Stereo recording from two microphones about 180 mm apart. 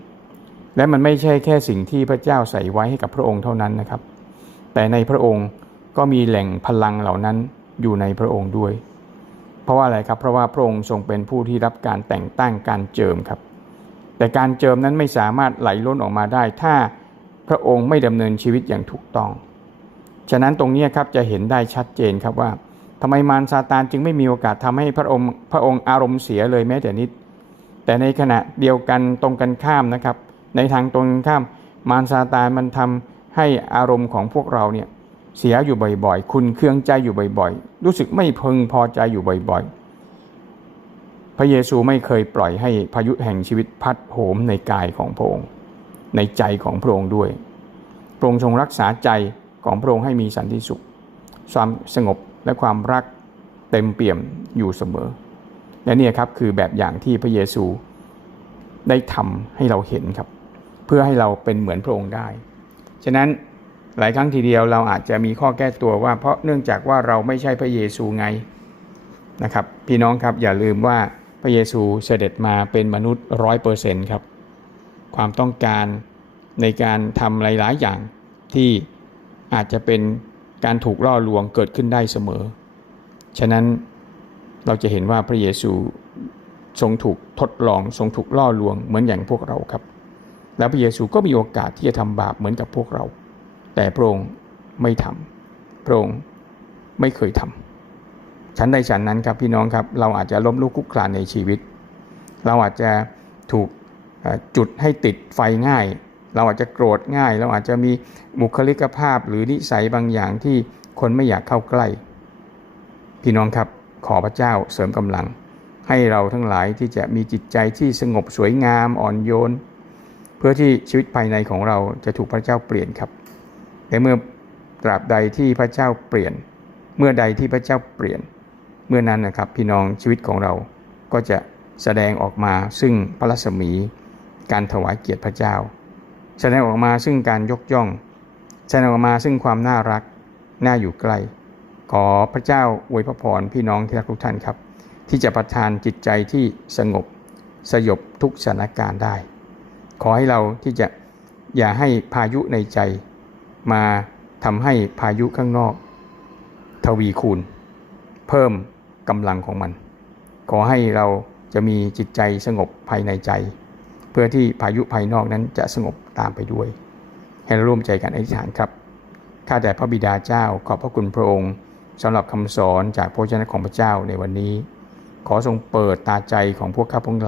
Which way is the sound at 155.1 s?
15° left (ahead or behind).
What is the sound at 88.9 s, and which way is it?
Speech, 30° left (ahead or behind).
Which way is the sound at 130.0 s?
20° left (ahead or behind).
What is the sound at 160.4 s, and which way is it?
Speech, 20° left (ahead or behind).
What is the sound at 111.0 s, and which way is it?
Speech, 20° left (ahead or behind).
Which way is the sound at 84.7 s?
30° left (ahead or behind).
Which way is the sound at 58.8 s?
15° right (ahead or behind).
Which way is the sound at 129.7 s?
5° left (ahead or behind).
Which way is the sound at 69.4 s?
Centre (ahead or behind).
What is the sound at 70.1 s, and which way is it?
Speech, 10° left (ahead or behind).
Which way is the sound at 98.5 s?
20° left (ahead or behind).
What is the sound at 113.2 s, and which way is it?
A man's voice, 20° left (ahead or behind).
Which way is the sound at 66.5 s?
10° left (ahead or behind).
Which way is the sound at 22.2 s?
10° right (ahead or behind).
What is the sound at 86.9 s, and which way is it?
Speech, 25° left (ahead or behind).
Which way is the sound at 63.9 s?
Centre (ahead or behind).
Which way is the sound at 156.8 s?
20° left (ahead or behind).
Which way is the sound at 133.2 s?
20° left (ahead or behind).